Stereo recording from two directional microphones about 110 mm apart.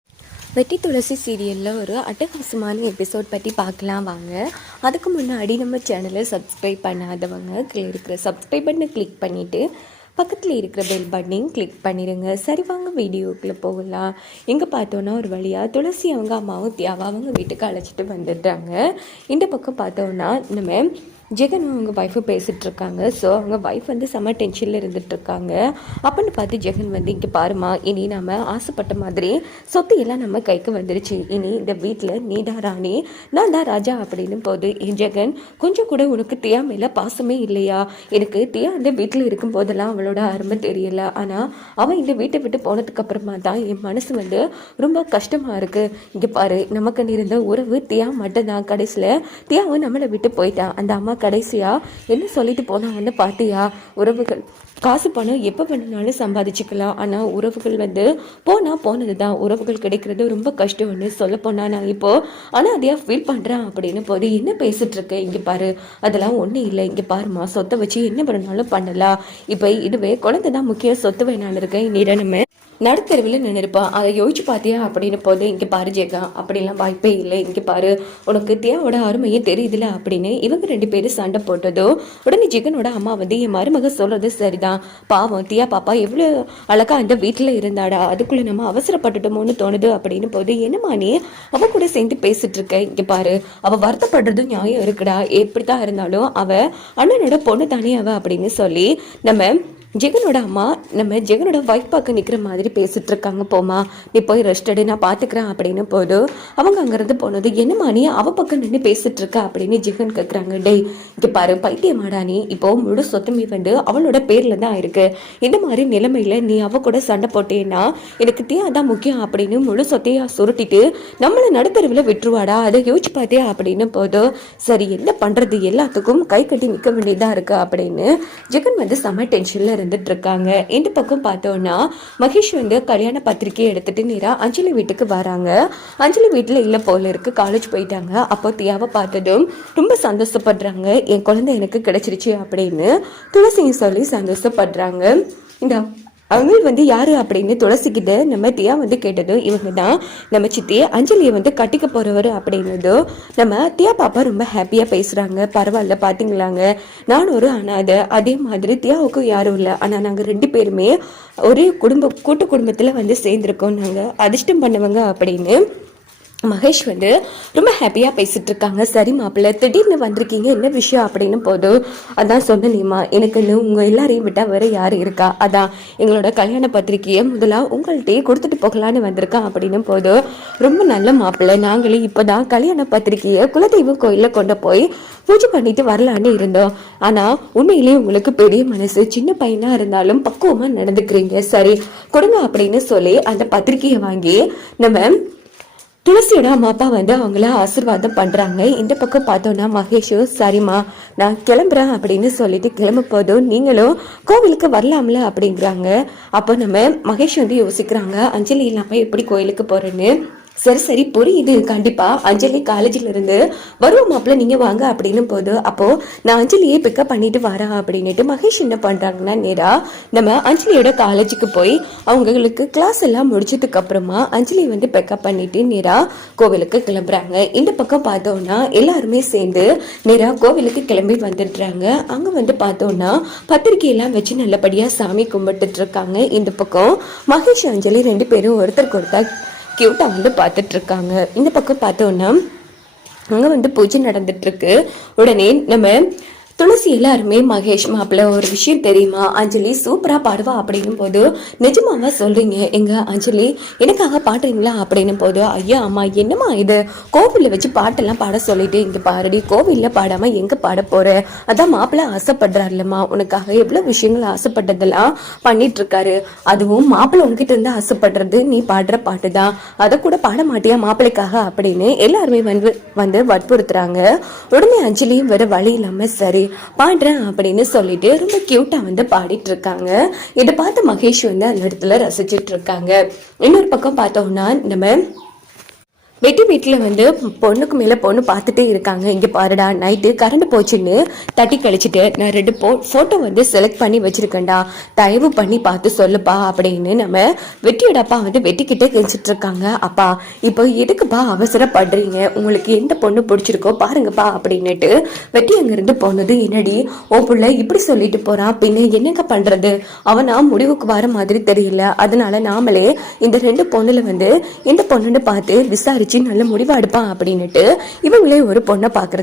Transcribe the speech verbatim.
வெட்டி துளசி சீரியலில் ஒரு அட்டகாசமான எபிசோட் பற்றி பார்க்கலாம் வாங்க. அதுக்கு முன்னாடி நம்ம சேனலை சப்ஸ்கிரைப் பண்ணாதவங்க கீழே இருக்கிற சப்ஸ்கிரைப் பட்டனை கிளிக் பண்ணிவிட்டு பக்கத்தில் இருக்கிற பெல் பட்டனையும் கிளிக் பண்ணிடுங்க. சரி வாங்க வீடியோக்குள்ளே போகலாம். எங்கே பார்த்தோன்னா ஒரு வழியாக துளசி அவங்க அம்மாவும் தியாவா அவங்க வீட்டுக்கு அழைச்சிட்டு வந்துடுறாங்க. இந்த பக்கம் பார்த்தோன்னா நம்ம ஜெகன் அவங்க ஒய்ஃபு பேசிகிட்ருக்காங்க. ஸோ அவங்க ஒய்ஃப் வந்து செம்ம டென்ஷனில் இருந்துகிட்ருக்காங்க. அப்படின்னு பார்த்து ஜெகன் வந்து இங்கே பாருமா, இனி நம்ம ஆசைப்பட்ட மாதிரி சொத்து எல்லாம் நம்ம கைக்கு வந்துருச்சு. இனி இந்த வீட்டில் நீ தான் ராணி, நான் தான் ராஜா அப்படின்னு போது ஜெகன் கொஞ்சம் கூட உனக்கு தியா மேலே பாசமே இல்லையா? எனக்கு தியா அந்த வீட்டில் இருக்கும் போதெல்லாம் அவளோட அருமை தெரியலை. ஆனால் அவன் இந்த வீட்டை விட்டு போனதுக்கு அப்புறமா தான் என் மனசு வந்து ரொம்ப கஷ்டமாக இருக்குது. இங்கே பாரு, நமக்கு இருந்த உறவு தியா மட்டும் தான். கடைசியில் தியாவும் நம்மளை விட்டு போயிட்டான். அந்த அம்மா கடைசியா என்ன சொல்லிட்டு போனாங்கன்னு பார்த்தியா? உறவுகள் காசு பணம் எப்போ வேணுனாலும் சம்பாதிச்சுக்கலாம், ஆனால் உறவுகள் வந்து போனால் போனது தான். உறவுகள் கிடைக்கிறது ரொம்ப கஷ்டம்னு சொல்ல போனா நான் இப்போது ஆனால் அதையா ஃபீல் பண்ணுறேன் அப்படின்னு போது என்ன பேசிட்டு இருக்கேன்? இங்கே பாரு, அதெல்லாம் ஒன்றும் இல்லை. இங்கே பாருமா, சொத்தை வச்சு என்ன பண்ணாலும் பண்ணலாம். இப்போ இதுவே குழந்தை தான் முக்கியம், சொத்து வேணான்னு இருக்கேன். இனிதான் நம்ம நடுத்தருவில் நின்றுருப்பான். அதை யோசிச்சு பார்த்தியா அப்படின்னு போது இங்கே பாரு ஜெகா, அப்படிலாம் வாய்ப்பே இல்லை. இங்கே பாரு, உனக்கு தியாவோட அருமையே தெரியுதுல அப்படின்னு இவங்க ரெண்டு பேரும் சண்டை போட்டதோ உடனே ஜெகனோட அம்மா வந்து என் மருமக சொல்கிறது சரிதான், பாவம் தியா பாப்பா எவ்வளோ அழகா அந்த வீட்டில் இருந்தாடா, அதுக்குள்ளே நம்ம அவசரப்பட்டுட்டோமோன்னு தோணுது அப்படின்னு போது என்னம்மா நீ அவ கூட சேர்ந்து பேசிட்டு இருக்க? இங்கே பாரு, அவள் வருத்தப்படுறது நியாயம் இருக்குடா. எப்படித்தான் இருந்தாலும் அவள் அண்ணனோட பொண்ணு தானே அவ அப்படின்னு சொல்லி நம்ம ஜெகனோட அம்மா நம்ம ஜெகனோட ஒய்ஃப் பார்க்க நிற்கிற மாதிரி பேசிட்டு இருக்காங்க. போமா, நீ போய் ரெஸ்ட் எடு, நான் பார்த்துக்கிறேன் அப்படின்னு போது அவங்க அங்கேருந்து போனது என்னம்மா நீ அவ பக்கம் நின்று பேசிட்டு இருக்க அப்படின்னு ஜெகன் கேட்குறாங்க. டேய் இங்கே பாரு பைத்தியமாடா நீ, இப்போ முழு சொத்துமே வந்து அவளோட பேர்ல தான் இருக்கு. இந்த மாதிரி நிலைமையில நீ அவ கூட சண்டை போட்டேன்னா எனக்கு தியா தான் முக்கியம் அப்படின்னு முழு சொத்தையா சுருட்டிட்டு நம்மளை நடுத்தருவில் விட்டுருவாடா, அதை யோசிச்சு பார்த்தியா அப்படின்னு போதும். சரி என்ன பண்றது, எல்லாத்துக்கும் கை கட்டி நிற்க வேண்டியதா இருக்கு அப்படின்னு ஜெகன் வந்து செம டென்ஷன்ல இருந்துட்டு இருக்காங்க. இந்த பக்கம் பார்த்தோம்னா மகேஷ் வந்து கல்யாண பத்திரிகையை எடுத்துட்டு நேரா அஞ்சலி வீட்டுக்கு வராங்க. அஞ்சலி வீட்டுல இல்ல போல இருக்கு, காலேஜ் போயிட்டாங்க. அப்போ தியாவை பார்த்ததும் ரொம்ப சந்தோஷப்படுறாங்க. என் குழந்தை எனக்கு கிடைச்சிருச்சு அப்படின்னு துளசியும் சொல்லி சந்தோஷப்படுறாங்க. இந்த அவங்க வந்து யாரு அப்படின்னு துளசிக்கிட்ட நம்ம தியா வந்து கேட்டதும் இவங்க தான் நம்ம சித்தி அஞ்சலியை வந்து கட்டிக்க போறவர் அப்படின்னதும் நம்ம தியா பாப்பா ரொம்ப ஹாப்பியா பேசுறாங்க. பரவாயில்ல பாத்தீங்களாங்க, நான் ஒரு அனாதை, அதே மாதிரி தியாவுக்கும் யாரும் இல்லை, ஆனா நாங்க ரெண்டு பேருமே ஒரே குடும்ப கூட்டு குடும்பத்துல வந்து சேர்ந்திருக்கோம், நாங்க அதிர்ஷ்டம் பண்ணவங்க அப்படின்னு மகேஷ் வந்து ரொம்ப ஹாப்பியாக பேசிகிட்டு இருக்காங்க. சரி மாப்பிள்ளை, திடீர்னு வந்திருக்கீங்க, என்ன விஷயம் அப்படின்னு போதும். அதான் சொன்னேம்மா, எனக்குன்னு உங்கள் எல்லாரையும் விட்டால் வேறு யார் இருக்கா, அதான் எங்களோட கல்யாண பத்திரிக்கையை முதலாக உங்கள்கிட்டயே கொடுத்துட்டு போகலான்னு வந்திருக்கான் அப்படின்னு போதும். ரொம்ப நல்ல மாப்பிள்ளை, நாங்களே இப்போ தான் கல்யாண பத்திரிக்கையை குலதெய்வம் கோயிலில் கொண்டு போய் பூஜை பண்ணிட்டு வரலான்னு இருந்தோம். ஆனால் உண்மையிலேயே உங்களுக்கு பெரிய மனசு, சின்ன பையனாக இருந்தாலும் பக்குவமாக நடந்துக்கிறீங்க. சரி கொடுங்க அப்படின்னு சொல்லி அந்த பத்திரிக்கையை வாங்கி நம்ம துளசியோட அம்மா அப்பா வந்து அவங்கள ஆசீர்வாதம் பண்றாங்க. இந்த பக்கம் பார்த்தோன்னா மகேஷும் சரிம்மா நான் கிளம்புறேன் அப்படின்னு சொல்லிட்டு கிளம்ப போதும், நீங்களும் கோவிலுக்கு வரலாம்ல அப்படிங்கிறாங்க. அப்போ நம்ம மகேஷ் வந்து யோசிக்கிறாங்க, அஞ்சலி இல்லாம எப்படி கோயிலுக்கு போறேன்னு. சரி சரி புரியுது, கண்டிப்பா அஞ்சலி காலேஜ்ல இருந்து வருவோம் மாப்பிள்ள, நீங்க வாங்க அப்படின்னு போது, அப்போ நான் அஞ்சலியை பிக்கப் பண்ணிட்டு வரேன் அப்படின்னுட்டு மகேஷ் என்ன பண்றாங்கன்னா நேரா நம்ம அஞ்சலியோட காலேஜுக்கு போய் அவங்களுக்கு கிளாஸ் எல்லாம் முடிச்சதுக்கு அப்புறமா அஞ்சலி வந்து பிக்கப் பண்ணிட்டு நேரா கோவிலுக்கு கிளம்புறாங்க. இந்த பக்கம் பார்த்தோம்னா எல்லாருமே சேர்ந்து நேரா கோவிலுக்கு கிளம்பி வந்துடுறாங்க. அங்க வந்து பார்த்தோம்னா பத்திரிகையெல்லாம் வச்சு நல்லபடியா சாமி கும்பிட்டுட்டு இருக்காங்க. இந்த பக்கம் மகேஷ் அஞ்சலி ரெண்டு பேரும் ஒருத்தருக்கு ஒருத்தர் கியூட்டாக வந்து பார்த்துட்டு இருக்காங்க. இந்த பக்கம் பார்த்தோன்னா அங்கே வந்து பூஜை நடந்துட்டு இருக்கு. உடனே நம்ம துளசி எல்லாருமே மகேஷ் மாப்பிள்ள ஒரு விஷயம் தெரியுமா, அஞ்சலி சூப்பரா பாடுவா அப்படின்னும் போது, நிஜமாவா சொல்றீங்க எங்க அஞ்சலி எனக்காக பாடுறீங்களா அப்படின்னும் போது, ஐயா அம்மா என்னம்மா இது கோவிலில் வச்சு பாட்டெல்லாம் பாட சொல்லிட்டு இங்க பாருடி, கோவிலில் பாடாம எங்க பாட போற, அதான் மாப்பிள்ள ஆசைப்படுறாருல்லம்மா, உனக்காக எவ்வளவு விஷயங்கள் ஆசைப்பட்டதெல்லாம் பண்ணிட்டு இருக்காரு, அதுவும் மாப்பிள்ள உங்ககிட்ட இருந்து ஆசைப்படுறது நீ பாடுற பாட்டு தான், அதை கூட பாட மாட்டியா மாப்பிள்ளைக்காக அப்படின்னு எல்லாருமே வந்து வந்து வற்புறுத்துறாங்க. உடனே அஞ்சலியும் வேற வழி இல்லாம சரி பாடுறேன் அப்படின்னு சொல்லிட்டு ரொம்ப கியூட்டா வந்து பாடிட்டு இருக்காங்க. இதை பார்த்து மகேஷ் வந்து அந்த இடத்துல ரசிச்சிட்டு இருக்காங்க. இன்னொரு பக்கம் பார்த்தோம்னா நம்ம வெட்டி வீட்டில் வந்து பொண்ணுக்கு மேலே பொண்ணு பார்த்துட்டே இருக்காங்க. இங்கே பாருடா நைட்டு கரண்ட் போச்சுன்னு தட்டி கழிச்சிட்டு நான் ரெண்டு போ ஃபோட்டோ வந்து செலக்ட் பண்ணி வச்சுருக்கேன்டா, தயவு பண்ணி பார்த்து சொல்லுப்பா அப்படின்னு நம்ம வெட்டியோட அப்பா வந்து வெட்டிக்கிட்டே கழிச்சிட்டு இருக்காங்க. அப்பா இப்போ எதுக்குப்பா அவசரப்படுறீங்க, உங்களுக்கு எந்த பொண்ணு பிடிச்சிருக்கோ பாருங்கப்பா அப்படின்னுட்டு வெட்டி அங்கேருந்து போனது. என்னடி ஓ பிள்ளை இப்படி சொல்லிட்டு போகிறான், பின்ன என்னங்க பண்ணுறது, அவனா முடிவுக்கு வர மாதிரி தெரியல, அதனால நாமளே இந்த ரெண்டு பொண்ணுல வந்து எந்த பொண்ணுன்னு பார்த்து விசாரிச்சு நல்ல முடிவா எடுப்பான் அப்படின்னுட்டு இவங்களே ஒரு பொண்ணை பாக்குறது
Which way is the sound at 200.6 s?
25° left (ahead or behind).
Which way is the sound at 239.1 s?
35° left (ahead or behind).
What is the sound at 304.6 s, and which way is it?
Speech, 10° left (ahead or behind).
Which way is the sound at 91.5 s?
70° left (ahead or behind).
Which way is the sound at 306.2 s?
25° left (ahead or behind).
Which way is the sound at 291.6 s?
65° left (ahead or behind).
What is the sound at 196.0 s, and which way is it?
A woman's voice, 50° left (ahead or behind).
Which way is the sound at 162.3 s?
70° left (ahead or behind).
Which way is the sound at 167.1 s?
60° left (ahead or behind).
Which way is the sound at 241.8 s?
45° left (ahead or behind).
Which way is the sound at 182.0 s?
35° left (ahead or behind).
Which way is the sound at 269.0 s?
35° left (ahead or behind).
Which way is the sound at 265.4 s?
10° left (ahead or behind).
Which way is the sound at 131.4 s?
45° left (ahead or behind).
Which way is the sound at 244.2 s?
90° left.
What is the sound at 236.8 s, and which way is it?
Speech, 25° left (ahead or behind).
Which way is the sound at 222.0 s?
45° left (ahead or behind).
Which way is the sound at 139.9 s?
45° left (ahead or behind).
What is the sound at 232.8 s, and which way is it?
A woman's voice, 35° left (ahead or behind).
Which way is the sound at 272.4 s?
5° left (ahead or behind).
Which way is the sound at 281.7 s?
35° left (ahead or behind).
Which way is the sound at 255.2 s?
75° left (ahead or behind).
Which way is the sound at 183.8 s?
45° left (ahead or behind).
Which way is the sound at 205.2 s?
35° left (ahead or behind).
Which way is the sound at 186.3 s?
45° left (ahead or behind).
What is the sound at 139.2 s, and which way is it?
Speech, 85° left.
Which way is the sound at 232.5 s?
50° left (ahead or behind).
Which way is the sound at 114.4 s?
70° left (ahead or behind).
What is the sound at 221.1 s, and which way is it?
Speech, 40° left (ahead or behind).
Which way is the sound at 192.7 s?
35° left (ahead or behind).